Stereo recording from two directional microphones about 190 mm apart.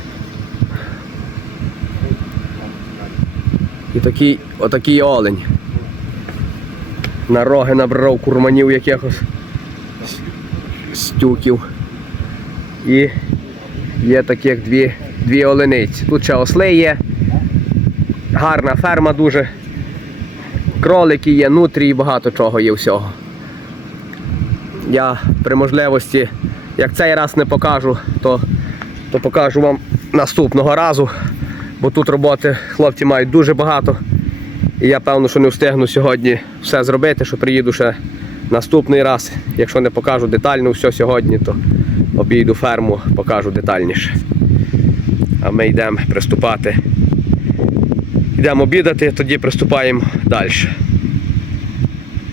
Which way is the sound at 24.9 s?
20° right (ahead or behind).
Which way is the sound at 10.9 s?
25° right (ahead or behind).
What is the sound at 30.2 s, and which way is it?
Speech, 20° right (ahead or behind).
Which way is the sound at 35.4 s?
Centre (ahead or behind).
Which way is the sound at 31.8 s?
25° right (ahead or behind).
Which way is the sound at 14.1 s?
Centre (ahead or behind).